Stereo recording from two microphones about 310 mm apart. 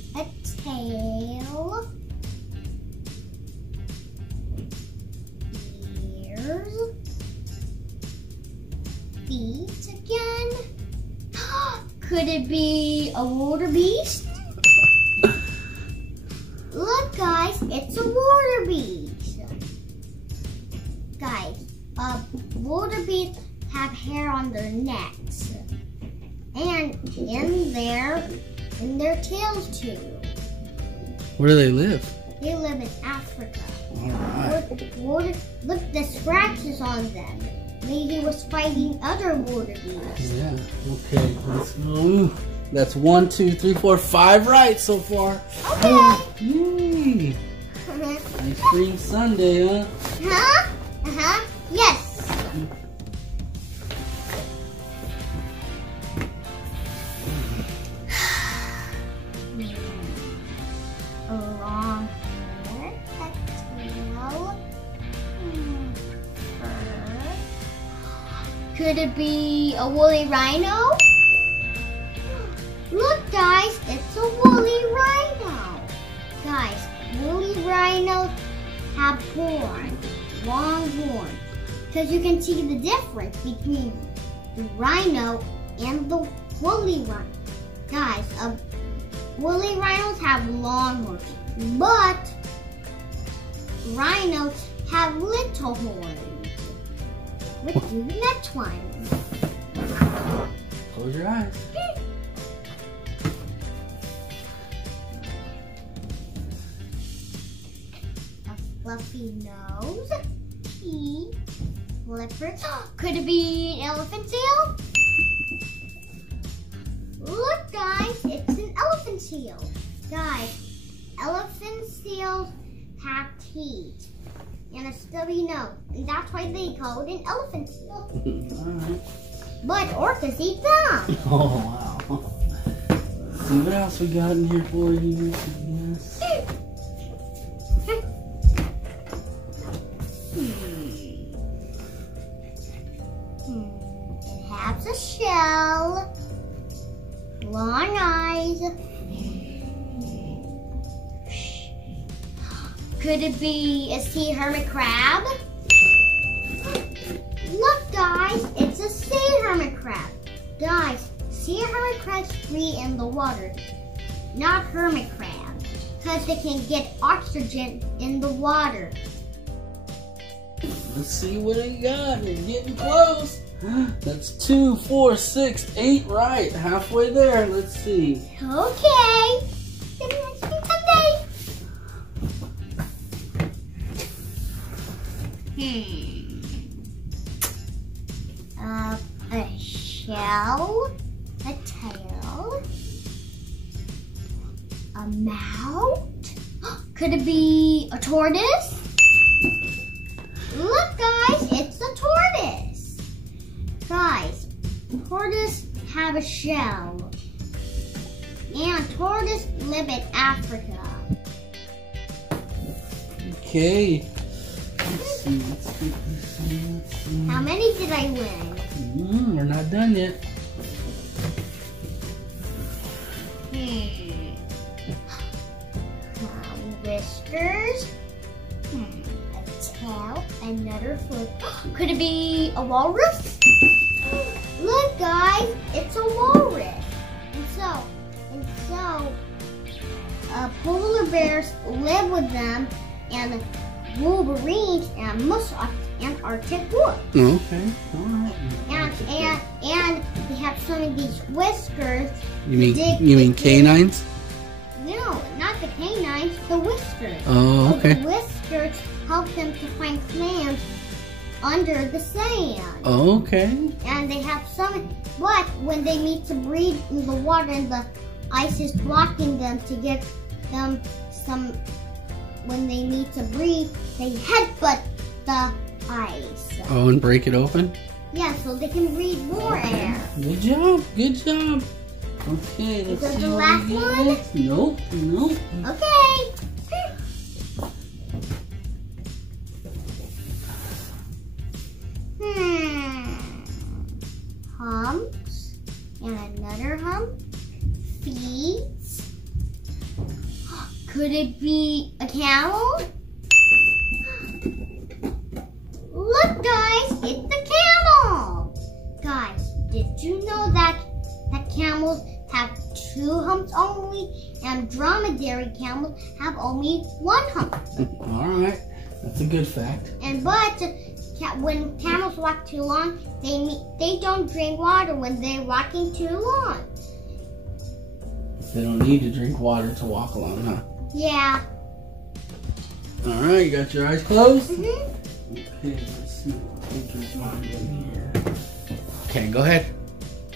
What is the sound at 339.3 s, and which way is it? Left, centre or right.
Speech, right.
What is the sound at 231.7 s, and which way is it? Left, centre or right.
Speech, centre.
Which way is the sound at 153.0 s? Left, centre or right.
Centre.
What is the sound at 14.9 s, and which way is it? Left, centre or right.
Music, centre.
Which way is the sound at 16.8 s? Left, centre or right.
Centre.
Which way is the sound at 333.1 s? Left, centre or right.
Right.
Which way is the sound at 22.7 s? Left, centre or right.
Centre.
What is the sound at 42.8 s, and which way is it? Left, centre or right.
Speech, centre.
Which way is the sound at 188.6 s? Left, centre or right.
Centre.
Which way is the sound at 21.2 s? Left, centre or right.
Centre.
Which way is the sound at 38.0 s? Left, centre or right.
Centre.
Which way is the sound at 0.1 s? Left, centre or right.
Centre.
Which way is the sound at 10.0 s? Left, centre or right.
Centre.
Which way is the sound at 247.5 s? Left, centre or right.
Right.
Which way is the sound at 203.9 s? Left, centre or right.
Centre.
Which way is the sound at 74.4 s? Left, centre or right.
Centre.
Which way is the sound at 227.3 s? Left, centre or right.
Centre.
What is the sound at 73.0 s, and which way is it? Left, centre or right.
Music, centre.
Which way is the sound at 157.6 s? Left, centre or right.
Centre.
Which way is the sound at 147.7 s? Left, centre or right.
Centre.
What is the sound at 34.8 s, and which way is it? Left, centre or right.
A child's voice, centre.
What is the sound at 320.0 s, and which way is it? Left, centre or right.
A child's voice, centre.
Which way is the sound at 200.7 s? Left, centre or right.
Centre.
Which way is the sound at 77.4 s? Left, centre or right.
Centre.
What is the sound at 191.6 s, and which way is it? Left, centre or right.
Music, centre.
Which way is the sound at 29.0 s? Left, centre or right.
Centre.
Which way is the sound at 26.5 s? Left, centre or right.
Centre.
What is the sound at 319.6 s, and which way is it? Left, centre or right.
Speech, right.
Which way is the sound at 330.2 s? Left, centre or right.
Right.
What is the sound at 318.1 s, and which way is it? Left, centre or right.
Speech, right.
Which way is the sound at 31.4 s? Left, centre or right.
Right.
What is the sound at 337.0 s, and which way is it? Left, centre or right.
A child's voice, centre.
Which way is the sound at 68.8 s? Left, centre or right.
Centre.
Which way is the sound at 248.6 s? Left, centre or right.
Centre.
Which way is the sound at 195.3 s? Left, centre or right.
Centre.